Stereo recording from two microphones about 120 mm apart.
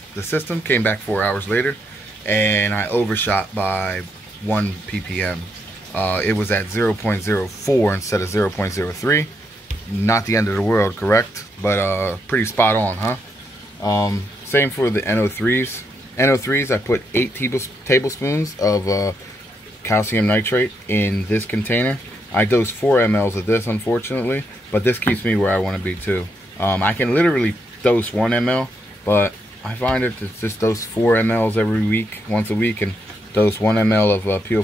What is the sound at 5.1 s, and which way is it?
Speech, 10° left (ahead or behind).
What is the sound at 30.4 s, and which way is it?
Speech, 25° left (ahead or behind).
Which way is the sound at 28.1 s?
Centre (ahead or behind).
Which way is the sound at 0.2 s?
15° left (ahead or behind).